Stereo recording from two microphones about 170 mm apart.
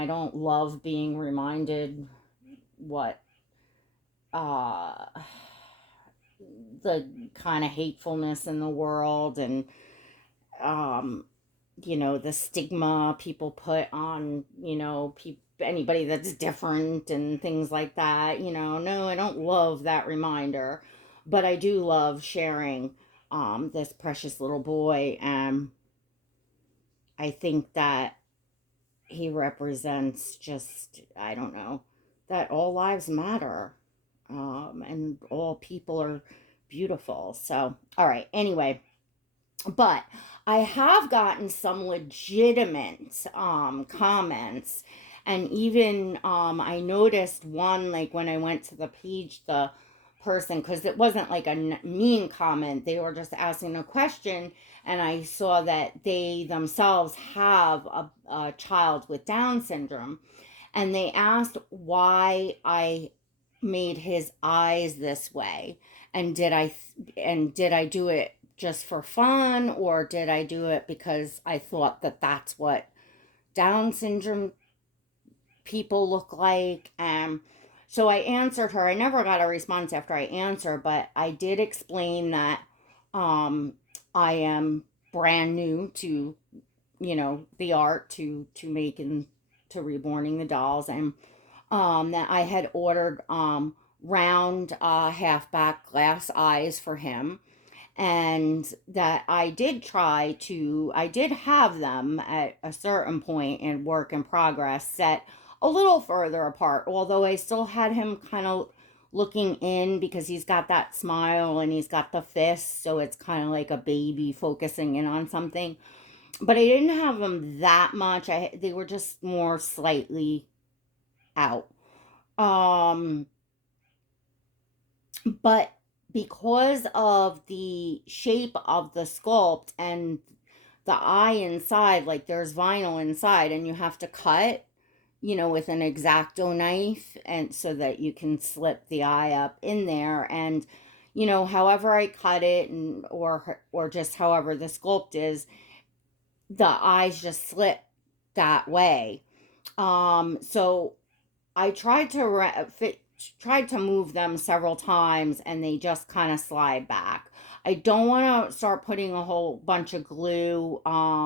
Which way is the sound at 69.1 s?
50° left (ahead or behind).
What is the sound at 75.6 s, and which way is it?
Speech, 55° left (ahead or behind).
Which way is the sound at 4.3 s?
35° left (ahead or behind).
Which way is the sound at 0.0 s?
35° left (ahead or behind).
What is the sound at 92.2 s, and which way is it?
Speech, 45° left (ahead or behind).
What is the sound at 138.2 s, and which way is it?
Speech, 45° left (ahead or behind).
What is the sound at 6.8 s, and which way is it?
A woman's voice, 35° left (ahead or behind).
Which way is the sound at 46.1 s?
45° left (ahead or behind).